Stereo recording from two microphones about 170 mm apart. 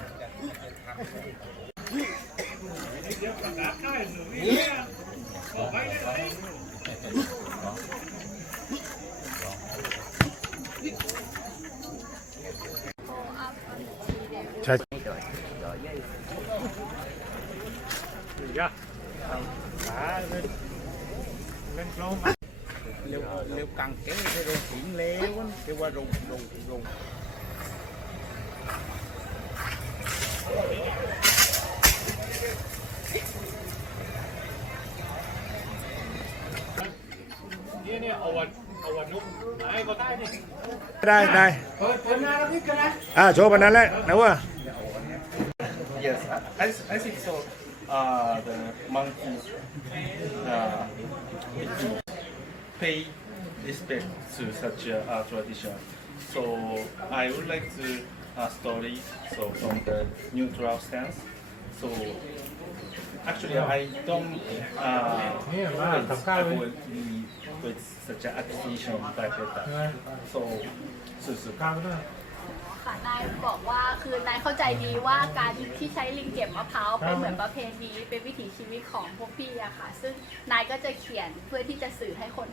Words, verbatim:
ใช่ก็ขาเล่นกลมเร็วเร็วกังเก๋เร็วหินเลี้ยวเรียกว่าลงลงลงเนี่ยเนี่ยเอาวันเอาวันนุ๊กไหนก็ได้นี่ได้ได้เปิดเปิดหน้าแล้วพี่กันนะอ่าโชว์วันนั้นแหละนะว่าYes, I, I think so. Uh, the monkey uh, pay respect to such a uh, tradition. So I would like to uh, story so from the neutral stance. So actually I don't uh, avoid with such an accusation like that. So, so, so. ค่ะนายบอกว่าคือนายเข้าใจดีว่าการที่ใช้ลิงเก็บมะพร้าวเป็นเหมือนประเพณีเป็นวิถีชีวิตของพวกพี่อะค่ะซึ่งนายก็จะเขียนเพื่อที่จะสื่อให้คน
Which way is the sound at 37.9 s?
40° right (ahead or behind).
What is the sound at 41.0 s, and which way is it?
A man's voice, centre (ahead or behind).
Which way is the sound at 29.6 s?
Centre (ahead or behind).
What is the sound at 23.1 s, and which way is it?
Speech, 20° left (ahead or behind).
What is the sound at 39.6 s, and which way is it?
Chatter, 35° right (ahead or behind).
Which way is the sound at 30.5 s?
35° right (ahead or behind).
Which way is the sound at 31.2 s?
15° right (ahead or behind).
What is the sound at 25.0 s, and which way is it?
Speech, 20° left (ahead or behind).